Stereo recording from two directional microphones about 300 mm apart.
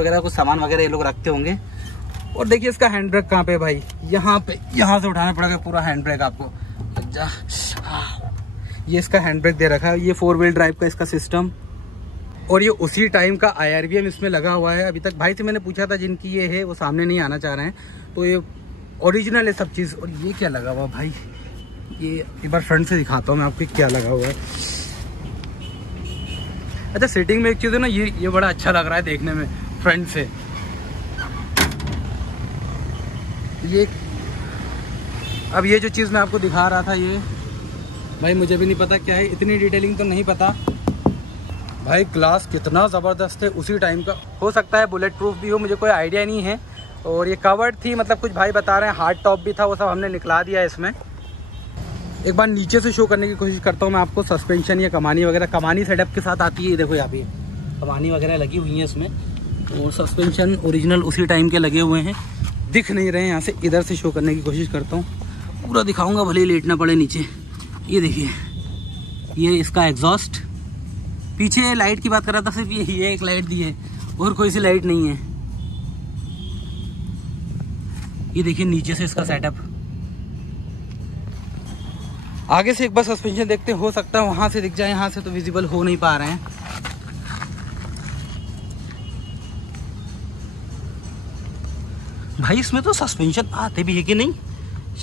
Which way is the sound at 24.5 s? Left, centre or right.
Centre.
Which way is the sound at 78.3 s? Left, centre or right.
Centre.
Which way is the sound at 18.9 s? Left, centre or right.
Centre.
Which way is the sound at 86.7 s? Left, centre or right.
Centre.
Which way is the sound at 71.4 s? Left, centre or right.
Centre.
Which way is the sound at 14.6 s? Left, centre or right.
Left.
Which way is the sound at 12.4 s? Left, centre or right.
Centre.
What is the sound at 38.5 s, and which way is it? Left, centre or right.
Speech, left.